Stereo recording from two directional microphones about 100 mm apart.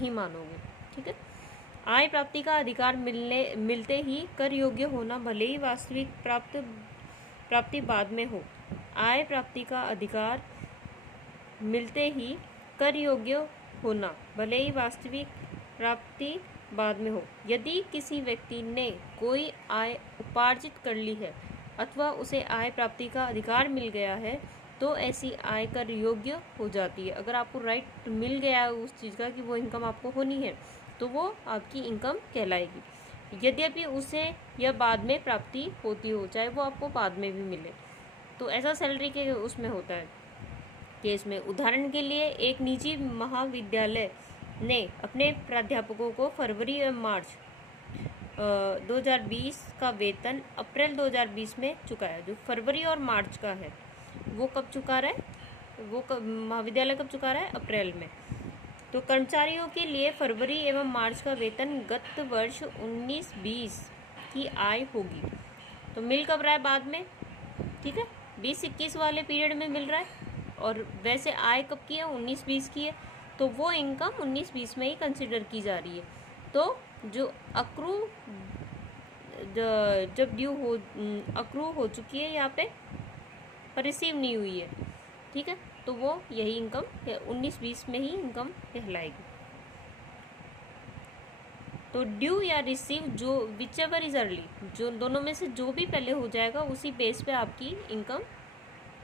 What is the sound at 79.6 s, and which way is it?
Speech, 90° left.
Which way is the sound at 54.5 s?
90° left.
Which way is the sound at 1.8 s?
65° left (ahead or behind).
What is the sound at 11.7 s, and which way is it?
A woman's voice, 90° left.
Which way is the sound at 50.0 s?
90° left.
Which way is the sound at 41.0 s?
90° left.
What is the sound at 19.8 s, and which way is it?
A woman's voice, 65° left (ahead or behind).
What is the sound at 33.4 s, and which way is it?
A woman's voice, 75° left (ahead or behind).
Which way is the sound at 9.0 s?
90° left.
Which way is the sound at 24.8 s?
60° left (ahead or behind).